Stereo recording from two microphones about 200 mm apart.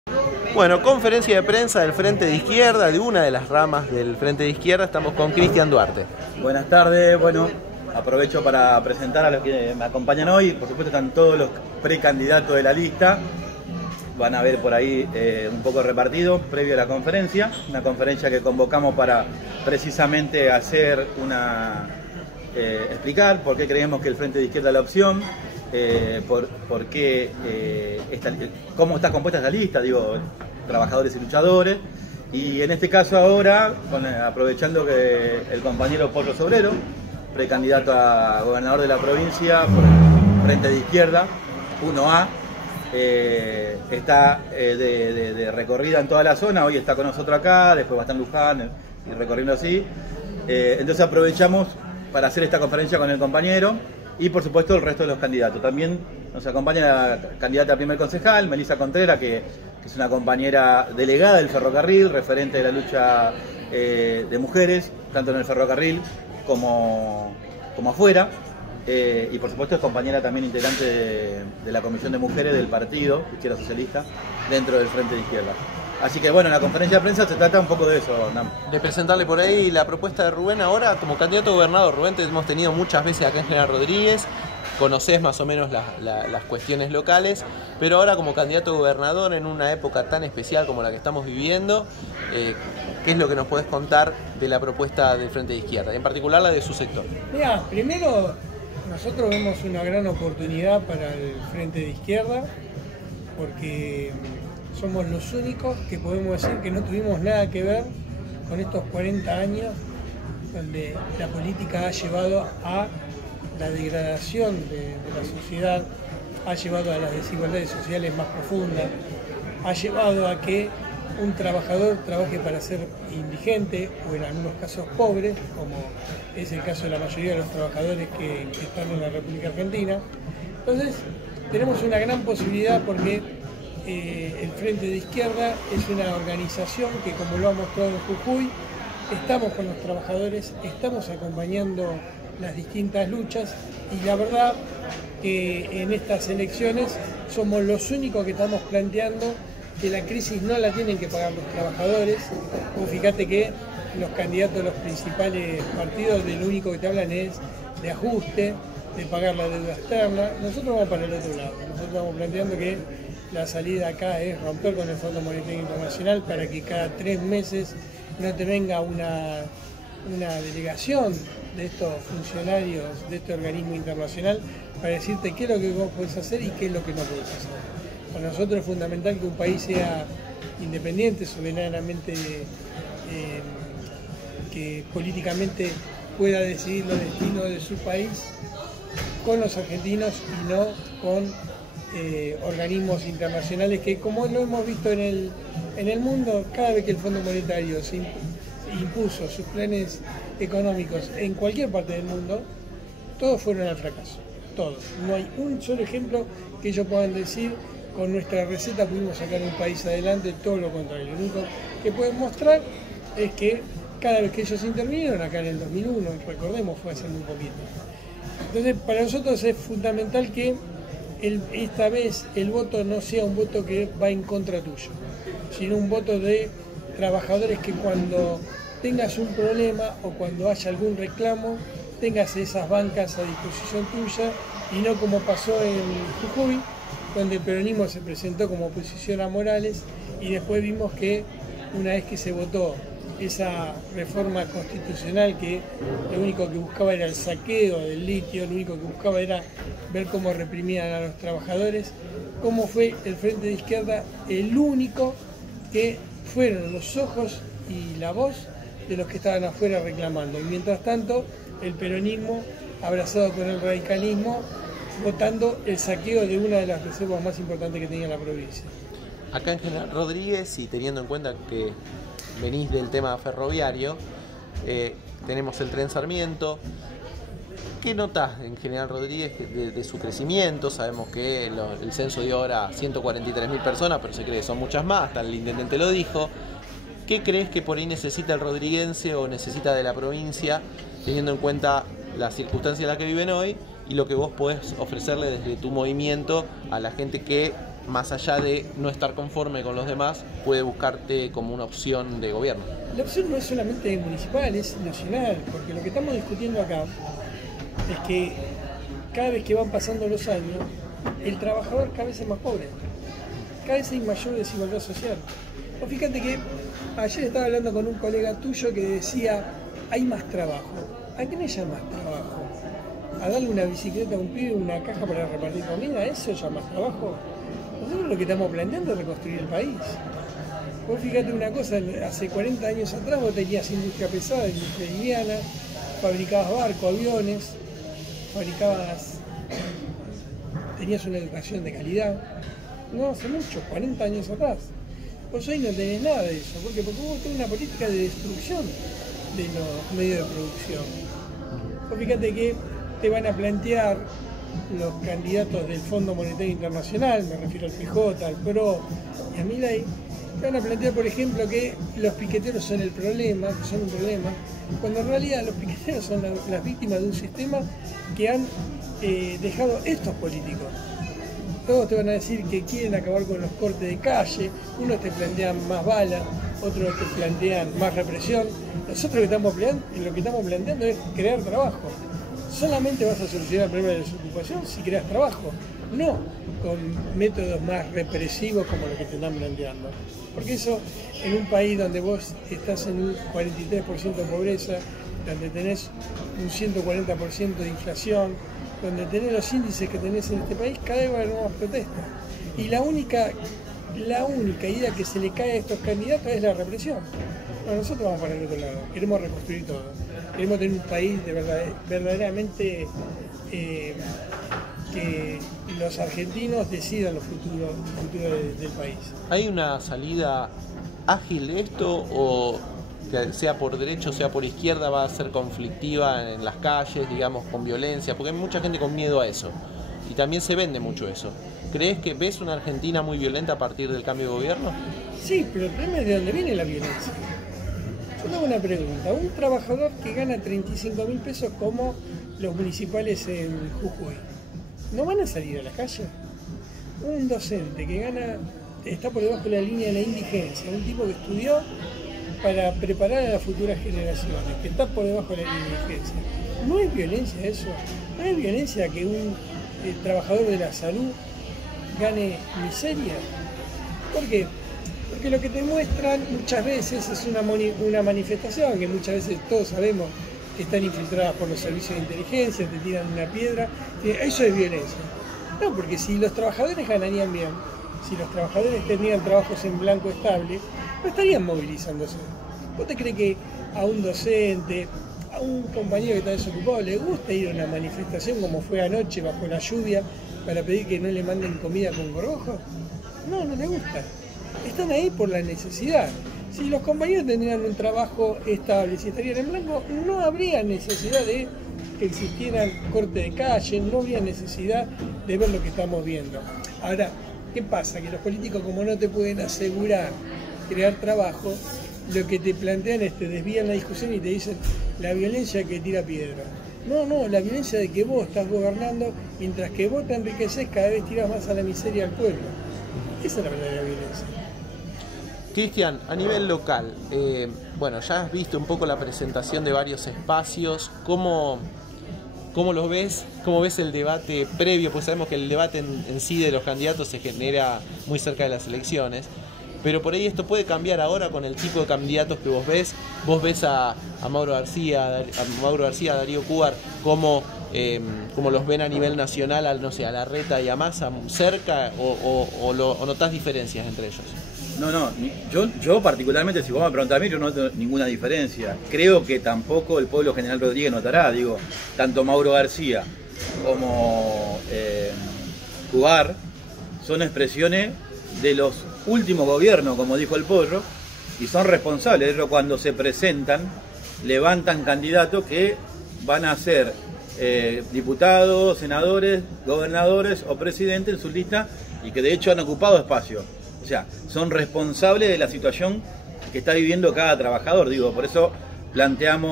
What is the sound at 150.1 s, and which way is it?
Speech, 5° left (ahead or behind).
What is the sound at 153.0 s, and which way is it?
Speech, centre (ahead or behind).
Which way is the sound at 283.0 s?
25° left (ahead or behind).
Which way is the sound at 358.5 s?
5° left (ahead or behind).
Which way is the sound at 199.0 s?
Centre (ahead or behind).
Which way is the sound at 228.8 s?
5° left (ahead or behind).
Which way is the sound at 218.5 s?
Centre (ahead or behind).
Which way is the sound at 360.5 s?
Centre (ahead or behind).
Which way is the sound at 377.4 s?
5° left (ahead or behind).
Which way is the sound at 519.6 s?
5° left (ahead or behind).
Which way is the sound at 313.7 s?
Centre (ahead or behind).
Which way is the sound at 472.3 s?
Centre (ahead or behind).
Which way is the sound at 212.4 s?
5° left (ahead or behind).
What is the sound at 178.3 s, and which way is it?
Speech, 5° left (ahead or behind).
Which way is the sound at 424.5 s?
25° left (ahead or behind).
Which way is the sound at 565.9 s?
5° left (ahead or behind).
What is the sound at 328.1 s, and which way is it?
Speech, centre (ahead or behind).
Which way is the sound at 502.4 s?
5° left (ahead or behind).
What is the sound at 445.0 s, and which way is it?
Speech, centre (ahead or behind).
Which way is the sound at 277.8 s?
20° left (ahead or behind).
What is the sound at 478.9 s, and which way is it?
Speech, centre (ahead or behind).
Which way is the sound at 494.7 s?
Centre (ahead or behind).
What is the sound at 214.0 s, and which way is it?
A man's voice, 5° left (ahead or behind).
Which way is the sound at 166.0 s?
5° left (ahead or behind).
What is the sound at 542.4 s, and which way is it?
Speech, 35° left (ahead or behind).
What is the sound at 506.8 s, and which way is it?
Speech, 5° left (ahead or behind).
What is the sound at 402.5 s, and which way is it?
Speech, centre (ahead or behind).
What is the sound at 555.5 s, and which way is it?
A man's voice, 10° left (ahead or behind).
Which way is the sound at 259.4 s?
5° left (ahead or behind).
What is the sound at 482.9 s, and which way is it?
Speech, centre (ahead or behind).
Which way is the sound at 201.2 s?
5° left (ahead or behind).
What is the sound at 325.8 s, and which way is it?
Speech, centre (ahead or behind).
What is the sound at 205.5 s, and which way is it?
Speech, centre (ahead or behind).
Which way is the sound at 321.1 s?
Centre (ahead or behind).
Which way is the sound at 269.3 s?
20° left (ahead or behind).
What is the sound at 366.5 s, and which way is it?
Speech, centre (ahead or behind).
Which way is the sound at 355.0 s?
Centre (ahead or behind).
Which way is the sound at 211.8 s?
5° left (ahead or behind).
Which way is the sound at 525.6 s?
25° left (ahead or behind).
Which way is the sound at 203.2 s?
5° left (ahead or behind).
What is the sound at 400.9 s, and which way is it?
Speech, 5° left (ahead or behind).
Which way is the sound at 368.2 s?
5° left (ahead or behind).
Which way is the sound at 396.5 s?
5° left (ahead or behind).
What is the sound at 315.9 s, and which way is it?
Speech, 5° left (ahead or behind).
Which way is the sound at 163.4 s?
Centre (ahead or behind).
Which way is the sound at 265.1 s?
5° left (ahead or behind).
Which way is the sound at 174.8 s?
5° left (ahead or behind).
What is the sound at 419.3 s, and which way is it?
Speech, 25° left (ahead or behind).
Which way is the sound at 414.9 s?
Centre (ahead or behind).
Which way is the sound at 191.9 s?
5° left (ahead or behind).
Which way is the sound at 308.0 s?
Centre (ahead or behind).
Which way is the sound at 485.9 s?
5° left (ahead or behind).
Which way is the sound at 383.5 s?
5° left (ahead or behind).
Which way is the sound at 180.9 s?
5° left (ahead or behind).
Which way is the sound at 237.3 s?
5° left (ahead or behind).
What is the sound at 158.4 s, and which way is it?
Speech, 5° left (ahead or behind).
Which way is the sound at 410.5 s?
5° left (ahead or behind).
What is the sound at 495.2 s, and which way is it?
Speech, 5° left (ahead or behind).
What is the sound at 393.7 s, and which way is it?
Speech, 5° left (ahead or behind).